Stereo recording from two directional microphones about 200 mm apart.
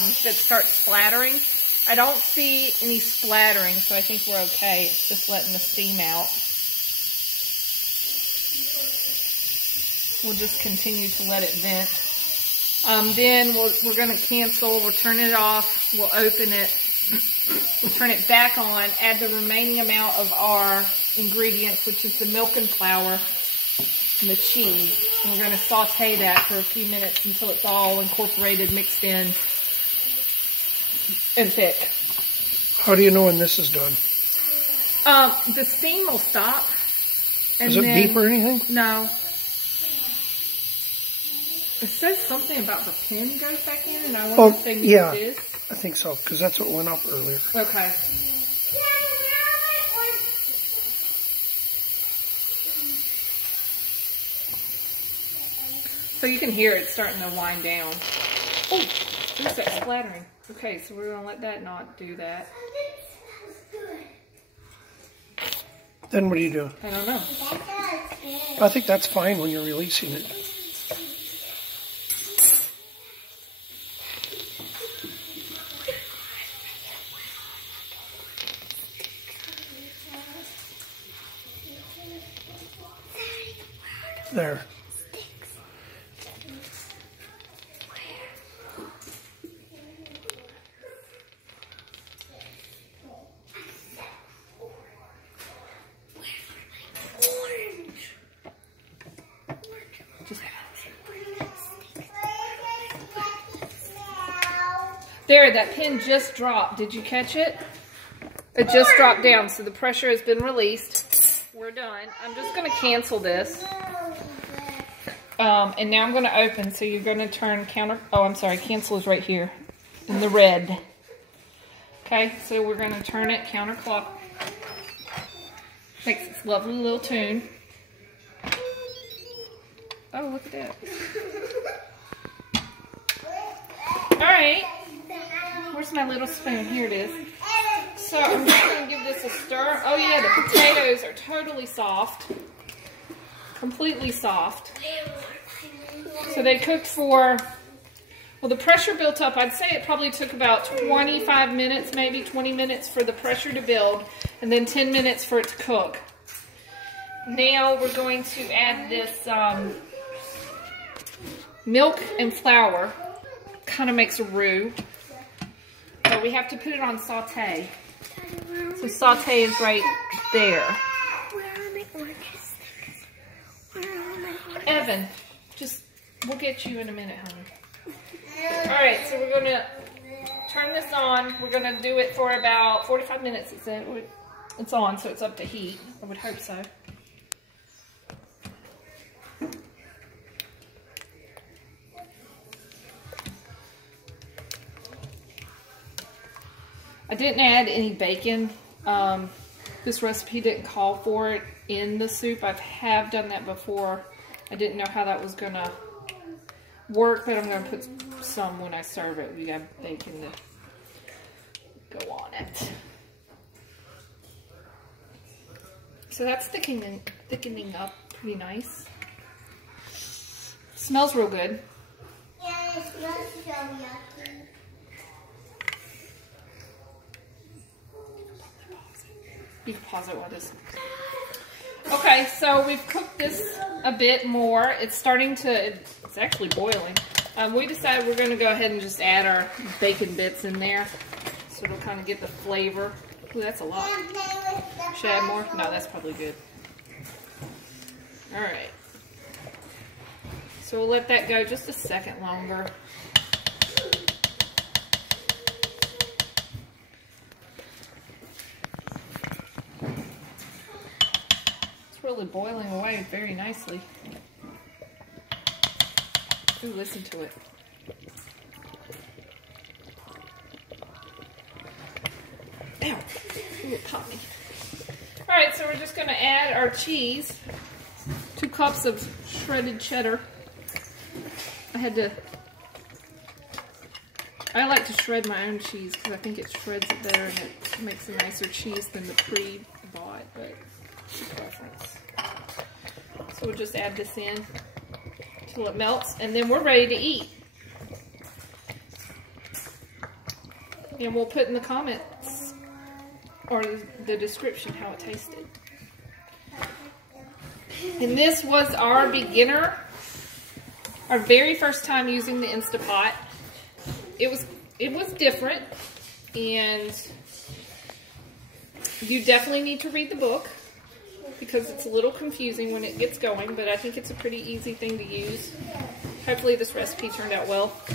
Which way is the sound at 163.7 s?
25° left (ahead or behind).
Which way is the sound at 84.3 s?
Centre (ahead or behind).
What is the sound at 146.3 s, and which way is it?
A woman's voice, 30° left (ahead or behind).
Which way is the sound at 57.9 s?
25° left (ahead or behind).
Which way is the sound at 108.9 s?
15° left (ahead or behind).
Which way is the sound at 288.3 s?
25° left (ahead or behind).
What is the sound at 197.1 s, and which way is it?
A woman's voice, 30° left (ahead or behind).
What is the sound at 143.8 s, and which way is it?
A woman's voice, 35° left (ahead or behind).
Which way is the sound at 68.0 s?
25° left (ahead or behind).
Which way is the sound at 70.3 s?
25° left (ahead or behind).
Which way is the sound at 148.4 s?
30° left (ahead or behind).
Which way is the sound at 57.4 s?
25° left (ahead or behind).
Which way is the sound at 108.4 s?
15° left (ahead or behind).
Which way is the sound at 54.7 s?
20° left (ahead or behind).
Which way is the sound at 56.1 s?
10° left (ahead or behind).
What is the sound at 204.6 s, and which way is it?
Speech, 30° left (ahead or behind).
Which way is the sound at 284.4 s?
25° left (ahead or behind).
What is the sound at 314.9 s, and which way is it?
A woman's voice, 45° left (ahead or behind).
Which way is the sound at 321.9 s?
40° left (ahead or behind).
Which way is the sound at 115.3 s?
35° left (ahead or behind).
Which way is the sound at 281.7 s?
20° left (ahead or behind).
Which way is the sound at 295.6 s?
35° left (ahead or behind).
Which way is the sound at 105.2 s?
25° left (ahead or behind).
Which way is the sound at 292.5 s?
20° left (ahead or behind).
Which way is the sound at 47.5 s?
20° left (ahead or behind).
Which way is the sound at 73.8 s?
25° left (ahead or behind).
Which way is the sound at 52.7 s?
20° left (ahead or behind).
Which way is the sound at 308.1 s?
35° left (ahead or behind).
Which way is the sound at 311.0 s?
35° left (ahead or behind).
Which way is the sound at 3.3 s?
15° left (ahead or behind).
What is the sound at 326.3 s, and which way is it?
Speech, 40° left (ahead or behind).